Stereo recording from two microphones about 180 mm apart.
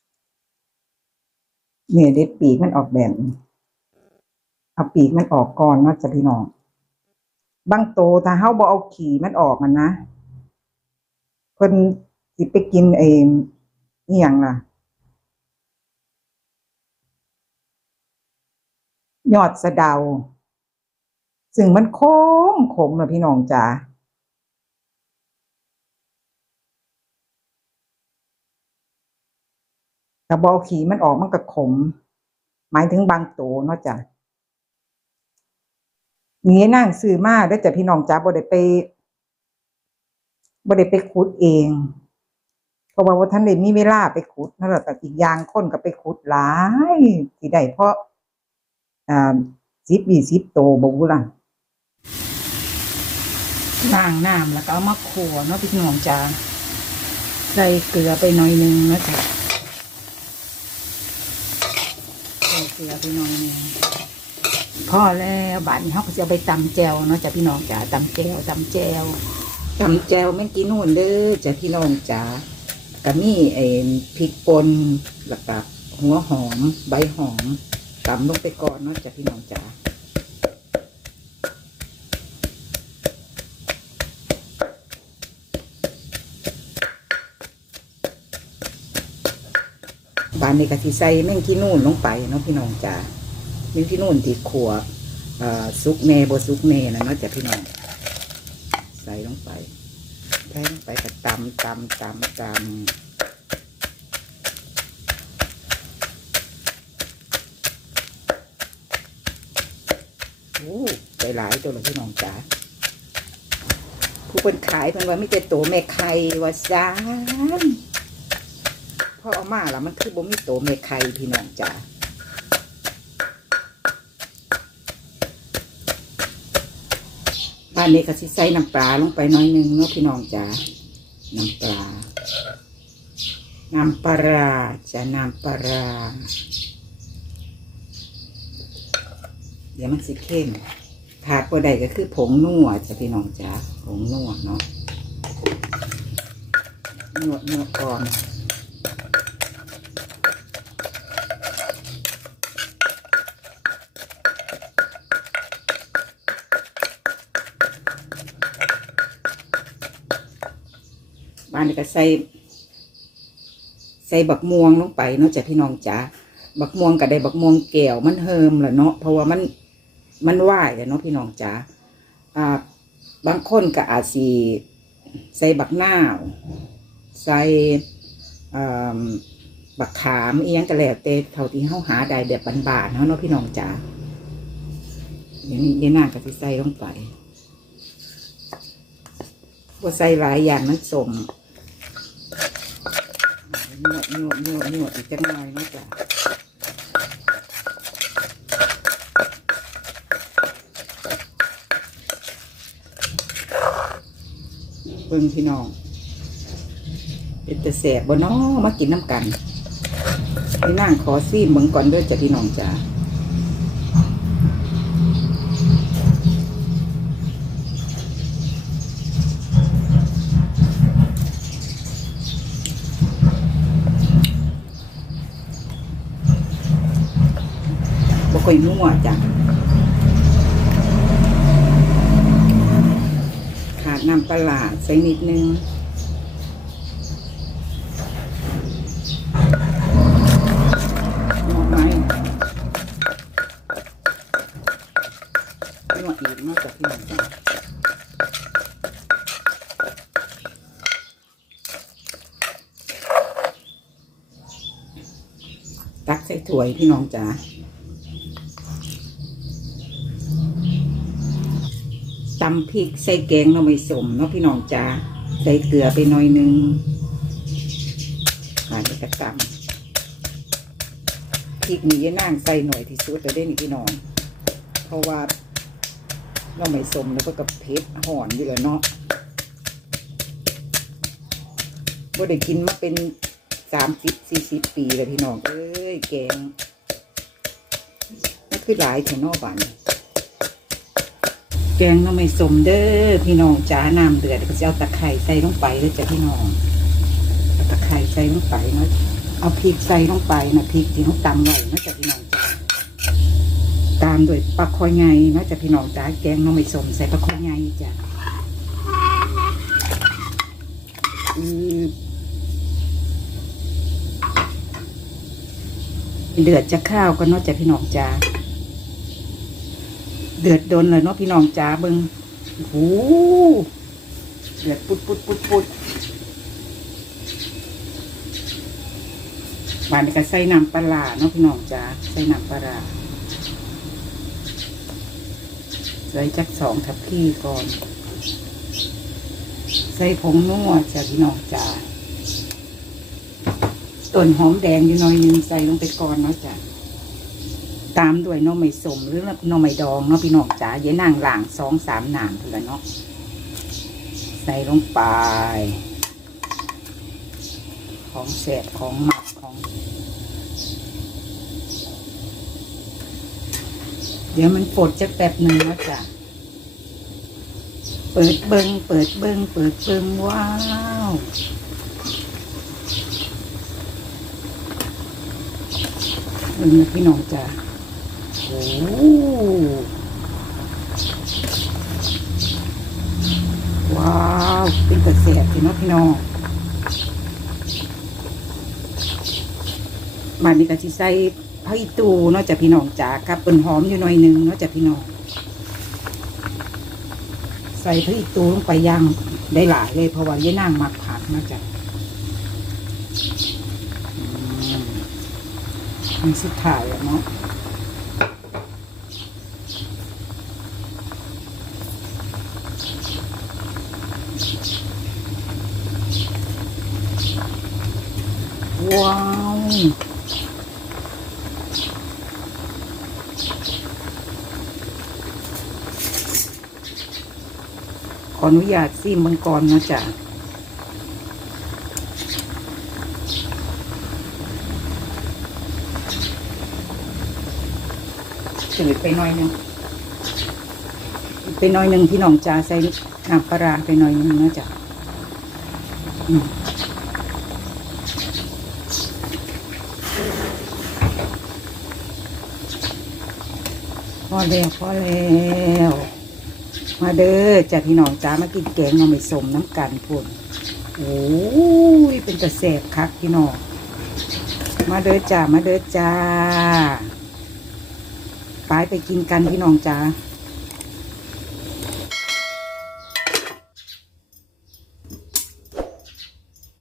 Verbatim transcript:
เนี่ยเด็ดปีกมันออกแบบนี้เอาปีกมันออกก่อนเนาะจ้ะพี่น้องบางโตถ้าเฮาบ่เอาขี่มันออกมันนะเพิ่นสิไปกินเองนี่หยังล่ะยอดสะเดาซึ่งมันขมขมนะพี่น้องจ๋าถ้าบ่เอาขี่มันออกมันก็ขมหมายถึงบางโตเนาะจ้ะนี่นั่งซื้อมาได้จ้ะพี่น้องจ๋าบ่ได้ไปบ่ได้ไปขุดเองเพราะว่าว่าท่านได้มีเวลาไปขุดนั่นแหละแต่อีกอย่างคนก็ไปขุดหลายสิได้เพราะอ่าสิบ ยี่สิบโตบ่รู้ล่ะล้างน้ำแล้วก็เอามาคั่วเนาะพี่น้องจ๋าใส่เกลือไปหน่อยนึงนะจ๊ะใส่เกลือไปหน่อยนึงพอแล้วบาดนี้เขาก็จะไปตำแจวเนาะจ้ะพี่น้องจ๋าตำแจวตำแจวตำแจวไม่กินนู่นเด้อจ้ะพี่น้องจ๋าก็มีไอ้พริกป่นแล้วก็หัวหอมใบหอมตำลงไปก่อนเนาะจ้ะพี่น้องจ๋าบานนี้ก็ที่ใส่แม่งกินนู่นลงไปเนาะพี่น้องจ๋ามีที่นู่นที่ขัวซุกเนโบซุกเนนะเนาะจ้ะพี่น้องใส่ลงไปใส่ลงไปก็ตำตำตำตำโอ้ใส่หลายตัวเลยพี่น้องจ๋าผู้คนขายเพิ่นว่าไม่ใช่ตัวแม่ไข่ว่าซ่านพอเอามาแล้วมันคือบ่มีตัวแม่ไข่พี่น้องจ๋าบ้านนี้ก็สิใส่น้ำปลาลงไปหน่อยนึงเนาะพี่น้องจ๋าน้ำปลาน้ำปลาจะน้ำปลาเดี๋ยวมันสิเข้มขาดบ่ได้ก็คือผงนัวจ้ะพี่น้องจ๋าผงนัวเนาะนวดนวดก่อนบ้านนี้ก็ใส่ใส่บักม่วงลงไปเนาะจ้ะพี่น้องจ๋าบักม่วงก็ได้บักม่วงแก้วมันเฮิมแหละเนาะเพราะว่ามันมันไหวเลยเนาะพี่น้องจ๋าอ่าบางคนก็อาจสิใส่บักนาวใส่อ่าบักขามอีหยังก็แล้วแต่เท่าที่เฮาหาได้แบบบานๆเนาะเนาะพี่น้องจ๋าอย่างนี้ยายนางก็สิใส่ลงไปบ่ใส่หลายอย่างมันสมนวดนวดนวดนวดอีกจังหน่อยนะจ๊ะเบิ่งพี่น้องเป็นตะแสบบ่น้อมากินน้ำกันพี่นางขอซีมเบิ่งก่อนด้วยจ้ะพี่น้องจ๋าค่อยนัวจ้ะขาดน้ำปลาใส่นิดนึงนัวไหมนัวอีกนอกจากที่เราจะ ตักใส่ถ้วยพี่น้องจ๋าตำพริกใส่แกงเราไม่สมเนาะพี่น้องจ๋าใส่เกลือไปหน่อยนึงอ่าจะตำพริกนี้ย่างใส่หน่อยที่สุดจะได้นี่พี่น้องเพราะว่าเราไม่สมแล้วก็กับเผ็ดห่อนอยู่แล้วเนาะบ่ได้กินมาเป็นสามสิบสี่สิบปีแล้วพี่น้องเอ้ยแกงนั่นคือหลายแถวนอกบ้านแกงเราไม่สมเด้อพี่น้องจ้าน้ำเดือดก็จะเอาตะไคร้ใส่ลงไปเลยจ้ะพี่น้องตะไคร้ใส่ลงไปเนาะเอาพริกใส่ลงไปนะพริกที่เขาตำไว้นะจ้ะพี่น้องจ้าตามด้วยปลาคอยไงนะจ้ะพี่น้องจ้าแกงเราไม่สมใส่ปลาคอยไงจ้ะเดือดจะข้าวก็นอกจากพี่น้องจ้าเดือดโดนเลยเนาะพี่น้องจ้าเบิ้งโอ้โหเดือดปุดปุดปุดปุดบานนี้ก็ใส่น้ำปลาเนาะพี่น้องจ้าใส่น้ำปลาใส่จักสองทัพพีก่อนใส่ผงนัวจ้าพี่น้องจ้าต้นหอมแดงอยู่หน่อยนึงใส่ลงไปก่อนเนาะจ้ะตามด้วยหน่อไม้ส้มหรือหน่อไม้ดองเนาะพี่น้องจ๋าอย่านั่งหลังสองสามหนามเลยเนาะใส่ลงไปของแสบของหมักของเดี๋ยวมันฝดจะแป๊บหนึ่งเนาะจ้ะเปิดเบิ้งเปิดเบิ้งเปิดเบิ้งว้าวนี่พี่น้องจ้าโอ้ว้าวเป็นกระแสพี่น้องพี่น้องมันนี่ก็จะใส่ผักอีตูเนาะจ้ะพี่น้องจ้าครับเป็นหอมอยู่หน่อยนึงเนาะจ้ะพี่น้องใส่ผักอีตูลงไปย่างได้หลายเลยเพราะว่าย่านั่งมักผักเนาะจ้ะมันสุดท้ายแล้วเนาะว้าวขออนุญาตซิมมันก่อนนะจ๊ะจืดไปหน่อยนึงไปหน่อยนึงพี่น้องจ้าใส่น้ำปลาไปหน่อยนึงนะจ๊ะพอแล้วพอแล้วมาเด้อจ้ะพี่น้องจ้ามากินแกงหน่อไม้ส้มน้ำกันพุ่นโอ้ยเป็นกระแสบคักพี่น้องมาเด้อจ้ามาเด้อจ้าไปไปกินกันพี่น้องจ้า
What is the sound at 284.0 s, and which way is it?
Speech, 5° left (ahead or behind).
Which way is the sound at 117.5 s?
10° left (ahead or behind).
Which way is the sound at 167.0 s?
25° right (ahead or behind).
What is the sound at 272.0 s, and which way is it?
Speech, 30° right (ahead or behind).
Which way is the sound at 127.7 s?
30° right (ahead or behind).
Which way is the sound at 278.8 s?
5° left (ahead or behind).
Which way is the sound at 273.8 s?
Centre (ahead or behind).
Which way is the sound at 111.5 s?
Centre (ahead or behind).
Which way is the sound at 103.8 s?
10° left (ahead or behind).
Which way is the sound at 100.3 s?
Centre (ahead or behind).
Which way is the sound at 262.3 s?
25° right (ahead or behind).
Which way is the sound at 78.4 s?
25° right (ahead or behind).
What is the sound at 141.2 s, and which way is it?
Speech, 35° right (ahead or behind).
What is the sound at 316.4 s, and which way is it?
Speech, 15° right (ahead or behind).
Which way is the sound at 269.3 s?
5° left (ahead or behind).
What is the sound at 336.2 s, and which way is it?
Speech, 20° right (ahead or behind).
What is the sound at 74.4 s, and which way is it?
A woman's voice, 20° right (ahead or behind).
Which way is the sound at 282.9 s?
5° left (ahead or behind).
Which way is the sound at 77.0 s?
Centre (ahead or behind).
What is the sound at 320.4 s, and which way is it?
Speech, 15° right (ahead or behind).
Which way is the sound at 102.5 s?
Centre (ahead or behind).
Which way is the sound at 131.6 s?
30° right (ahead or behind).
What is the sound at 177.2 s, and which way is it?
Speech, 25° right (ahead or behind).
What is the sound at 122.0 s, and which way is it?
Shuffling cards, 5° left (ahead or behind).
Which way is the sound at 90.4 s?
25° right (ahead or behind).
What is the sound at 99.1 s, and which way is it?
Speech, 25° right (ahead or behind).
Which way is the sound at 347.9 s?
20° right (ahead or behind).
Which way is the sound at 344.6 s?
35° right (ahead or behind).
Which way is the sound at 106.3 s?
Centre (ahead or behind).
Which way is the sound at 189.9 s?
30° right (ahead or behind).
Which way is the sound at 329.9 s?
25° right (ahead or behind).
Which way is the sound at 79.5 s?
Centre (ahead or behind).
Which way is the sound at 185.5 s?
25° right (ahead or behind).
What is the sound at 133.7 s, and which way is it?
Speech, 30° right (ahead or behind).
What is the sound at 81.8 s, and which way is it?
Chopping, centre (ahead or behind).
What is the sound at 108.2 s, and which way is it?
Chopping, 5° left (ahead or behind).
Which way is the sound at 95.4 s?
25° right (ahead or behind).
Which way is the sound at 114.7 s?
25° right (ahead or behind).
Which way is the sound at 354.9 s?
20° right (ahead or behind).